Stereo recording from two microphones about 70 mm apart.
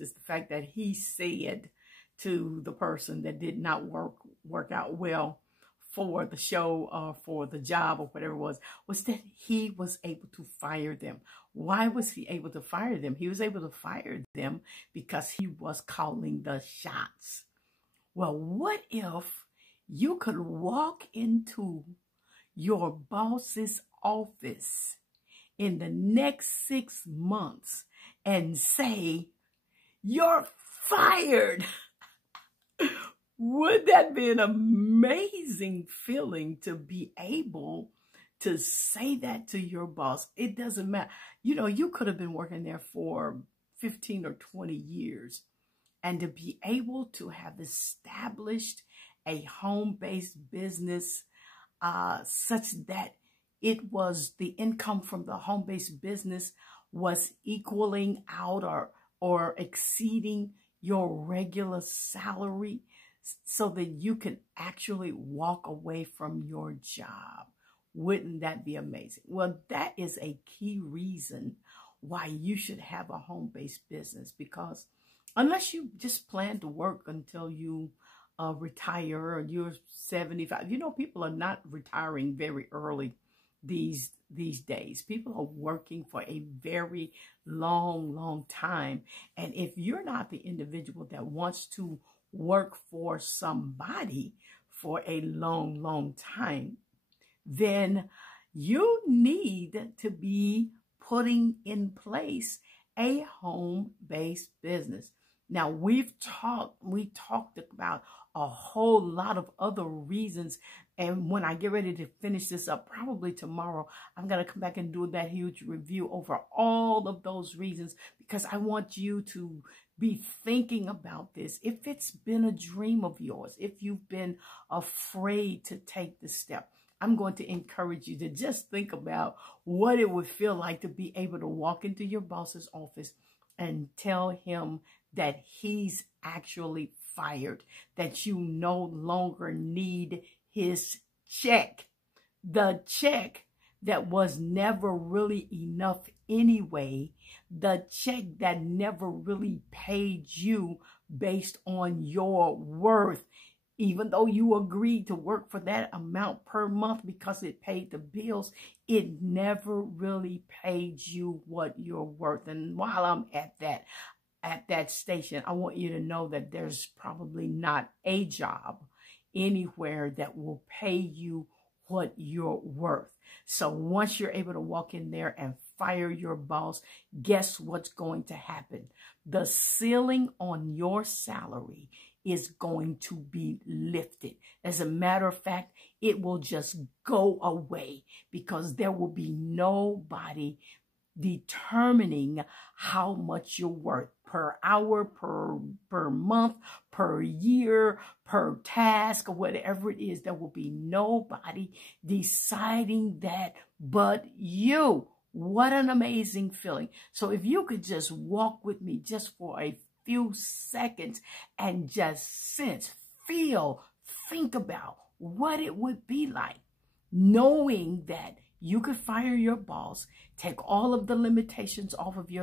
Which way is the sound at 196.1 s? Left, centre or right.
Right.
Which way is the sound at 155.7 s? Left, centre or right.
Right.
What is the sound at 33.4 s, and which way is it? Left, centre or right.
Speech, right.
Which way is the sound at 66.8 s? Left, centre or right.
Right.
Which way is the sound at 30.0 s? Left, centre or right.
Right.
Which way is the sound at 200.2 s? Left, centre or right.
Centre.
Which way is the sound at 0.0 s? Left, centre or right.
Right.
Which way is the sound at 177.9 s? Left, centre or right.
Right.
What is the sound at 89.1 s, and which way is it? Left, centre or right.
A woman's voice, right.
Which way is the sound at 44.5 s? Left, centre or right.
Right.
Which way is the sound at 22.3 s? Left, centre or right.
Right.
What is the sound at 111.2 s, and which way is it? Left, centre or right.
A woman's voice, right.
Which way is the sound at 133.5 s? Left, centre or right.
Right.